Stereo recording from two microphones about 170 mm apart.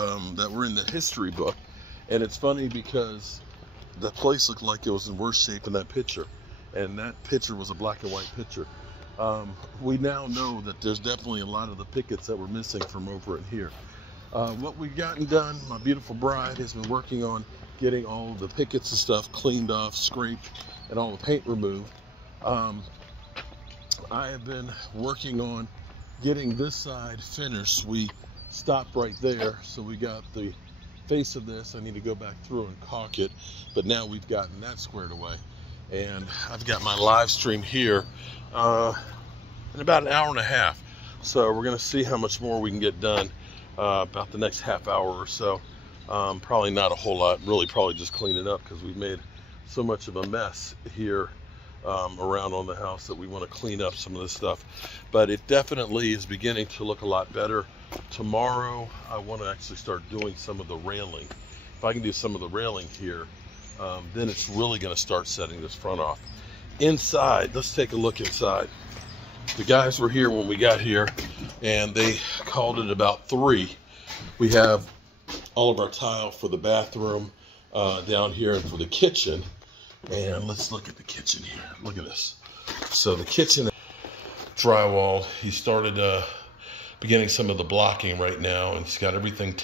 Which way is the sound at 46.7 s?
5° left (ahead or behind).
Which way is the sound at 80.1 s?
15° right (ahead or behind).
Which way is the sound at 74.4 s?
5° right (ahead or behind).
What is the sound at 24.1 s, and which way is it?
Speech, 30° right (ahead or behind).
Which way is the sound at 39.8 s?
Centre (ahead or behind).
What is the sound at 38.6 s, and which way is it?
Speech, 20° right (ahead or behind).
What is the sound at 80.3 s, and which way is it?
Speech, centre (ahead or behind).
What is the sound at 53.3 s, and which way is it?
Speech, 5° right (ahead or behind).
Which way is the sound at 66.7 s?
5° right (ahead or behind).